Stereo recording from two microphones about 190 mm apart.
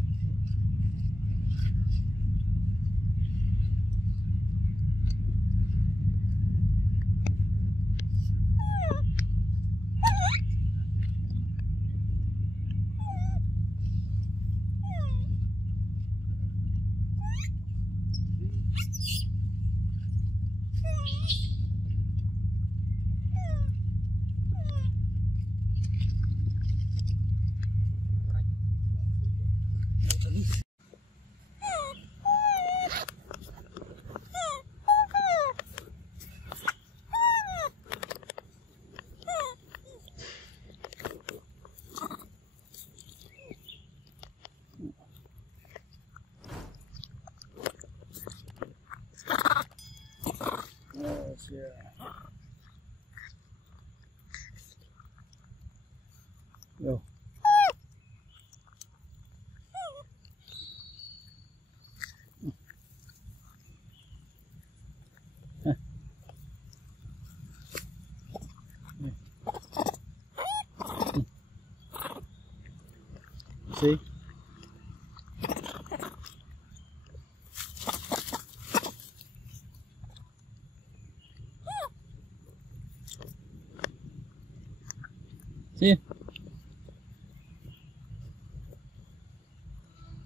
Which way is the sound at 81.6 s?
10° right (ahead or behind).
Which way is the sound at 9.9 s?
25° right (ahead or behind).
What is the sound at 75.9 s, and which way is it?
Dog, 45° left (ahead or behind).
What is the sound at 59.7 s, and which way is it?
Dog, 15° right (ahead or behind).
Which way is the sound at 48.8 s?
25° left (ahead or behind).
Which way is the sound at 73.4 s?
10° right (ahead or behind).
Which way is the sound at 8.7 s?
30° left (ahead or behind).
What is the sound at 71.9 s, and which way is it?
Wild animals, 10° right (ahead or behind).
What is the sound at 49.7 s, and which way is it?
Wind chime, centre (ahead or behind).